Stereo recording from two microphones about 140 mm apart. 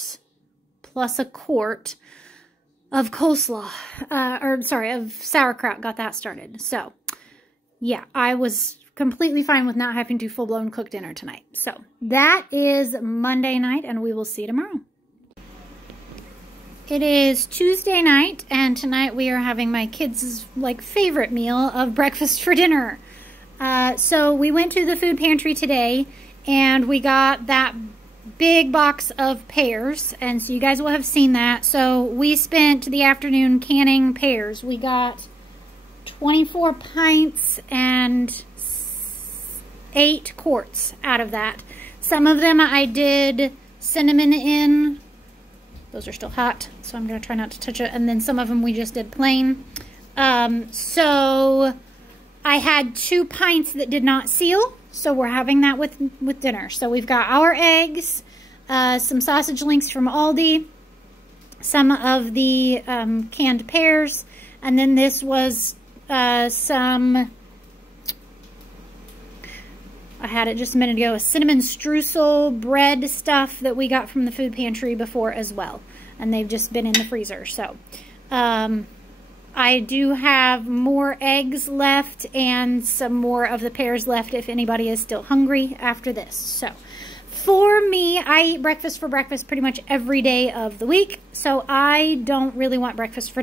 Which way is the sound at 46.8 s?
5° left (ahead or behind).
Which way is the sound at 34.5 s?
35° left (ahead or behind).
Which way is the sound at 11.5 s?
15° left (ahead or behind).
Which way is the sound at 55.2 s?
10° left (ahead or behind).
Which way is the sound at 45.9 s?
5° left (ahead or behind).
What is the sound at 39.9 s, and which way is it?
A woman's voice, 10° left (ahead or behind).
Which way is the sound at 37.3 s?
10° left (ahead or behind).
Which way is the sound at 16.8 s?
Centre (ahead or behind).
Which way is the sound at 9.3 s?
25° left (ahead or behind).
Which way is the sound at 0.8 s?
5° left (ahead or behind).